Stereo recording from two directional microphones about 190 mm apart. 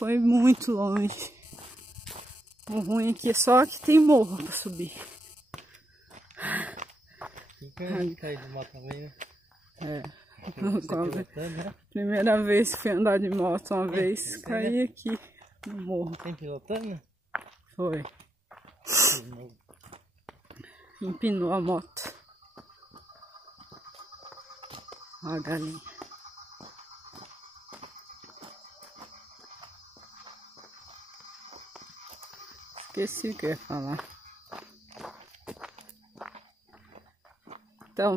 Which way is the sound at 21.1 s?
10° right (ahead or behind).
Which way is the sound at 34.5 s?
5° right (ahead or behind).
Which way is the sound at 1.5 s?
5° left (ahead or behind).